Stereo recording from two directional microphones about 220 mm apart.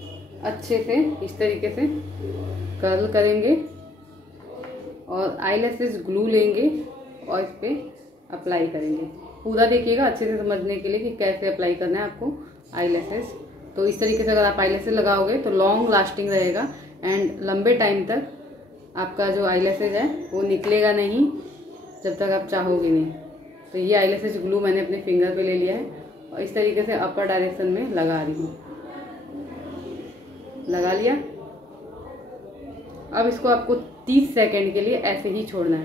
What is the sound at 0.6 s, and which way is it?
A woman's voice, 5° left (ahead or behind).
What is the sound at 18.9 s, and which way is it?
A woman's voice, 15° right (ahead or behind).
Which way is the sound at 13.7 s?
15° right (ahead or behind).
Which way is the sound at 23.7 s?
15° right (ahead or behind).